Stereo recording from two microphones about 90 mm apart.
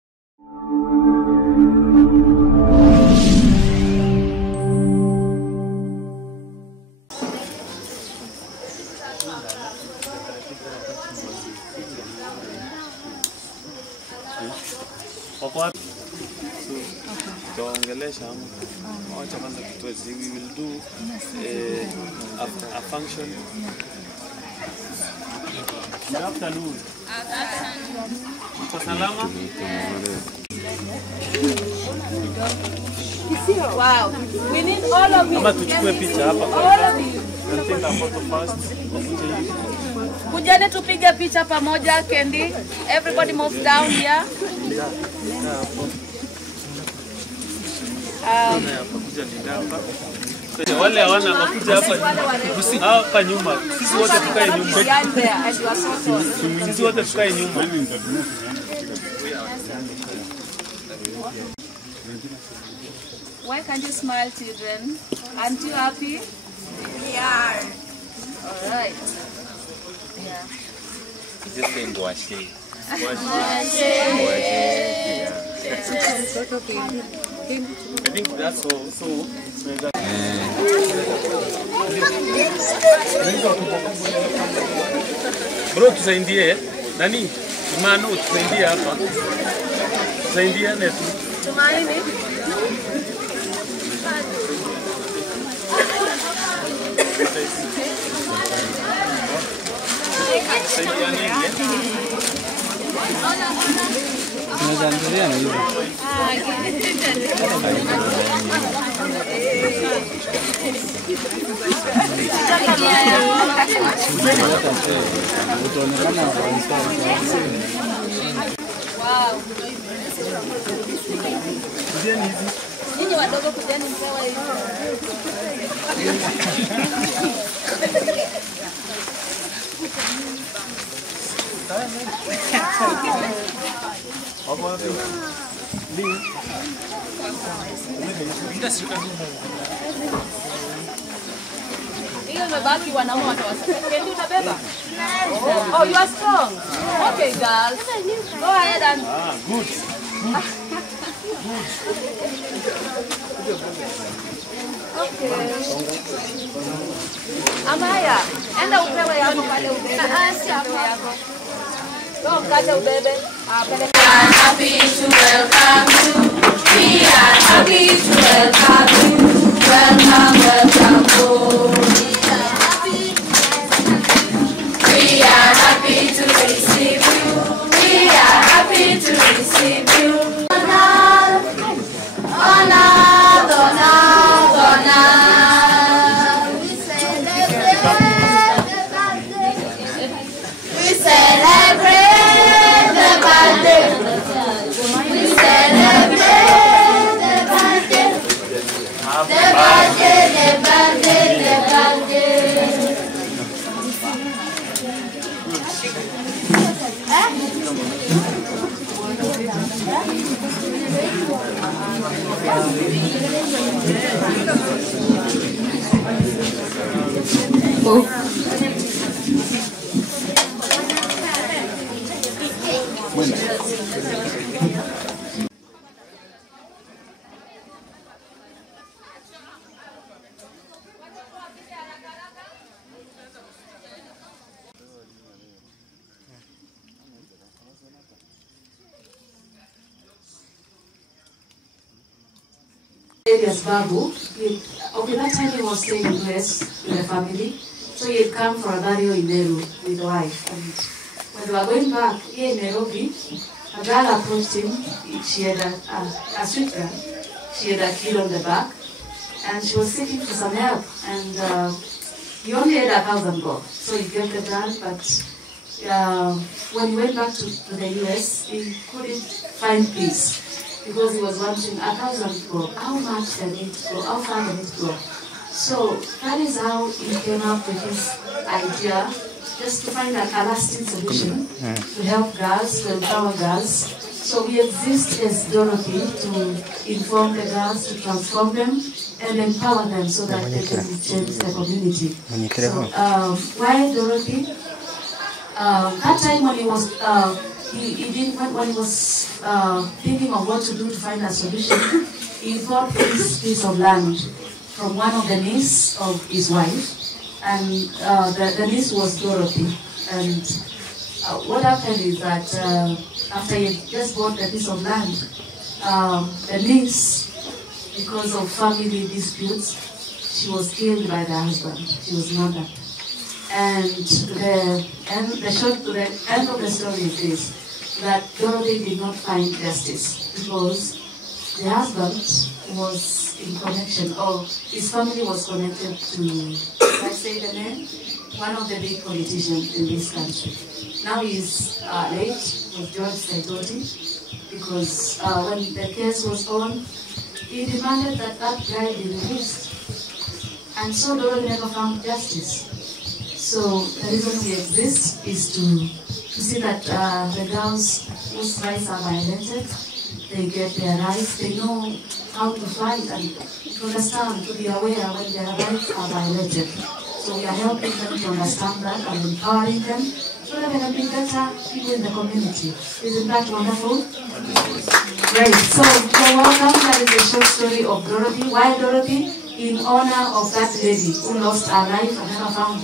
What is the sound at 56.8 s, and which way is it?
Speech, centre (ahead or behind).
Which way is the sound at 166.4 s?
5° right (ahead or behind).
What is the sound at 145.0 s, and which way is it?
Speech, 10° left (ahead or behind).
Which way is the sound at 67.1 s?
30° left (ahead or behind).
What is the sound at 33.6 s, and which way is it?
Speech, 40° left (ahead or behind).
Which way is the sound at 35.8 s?
5° left (ahead or behind).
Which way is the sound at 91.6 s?
30° left (ahead or behind).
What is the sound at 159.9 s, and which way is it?
A woman's voice, 15° right (ahead or behind).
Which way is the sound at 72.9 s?
20° left (ahead or behind).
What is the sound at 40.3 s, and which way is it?
Speech, 25° left (ahead or behind).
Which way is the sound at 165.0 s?
5° right (ahead or behind).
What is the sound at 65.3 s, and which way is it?
A woman's voice, 40° left (ahead or behind).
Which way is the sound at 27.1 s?
Centre (ahead or behind).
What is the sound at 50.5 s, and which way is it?
Speech, 5° left (ahead or behind).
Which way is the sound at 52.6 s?
5° right (ahead or behind).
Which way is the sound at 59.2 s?
20° right (ahead or behind).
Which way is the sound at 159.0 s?
30° left (ahead or behind).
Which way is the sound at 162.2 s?
45° left (ahead or behind).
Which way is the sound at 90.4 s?
10° right (ahead or behind).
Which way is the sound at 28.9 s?
5° left (ahead or behind).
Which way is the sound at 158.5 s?
15° left (ahead or behind).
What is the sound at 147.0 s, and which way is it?
Speech, 10° left (ahead or behind).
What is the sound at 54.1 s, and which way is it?
Speech, 10° left (ahead or behind).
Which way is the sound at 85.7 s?
10° right (ahead or behind).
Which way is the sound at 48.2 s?
10° left (ahead or behind).